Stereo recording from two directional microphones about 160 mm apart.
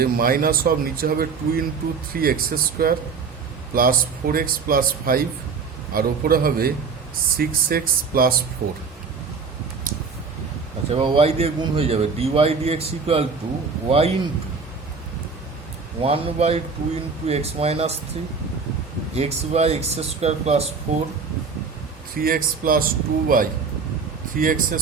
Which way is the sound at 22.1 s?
65° right (ahead or behind).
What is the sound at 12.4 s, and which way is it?
Speech, 40° right (ahead or behind).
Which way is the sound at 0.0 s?
65° right (ahead or behind).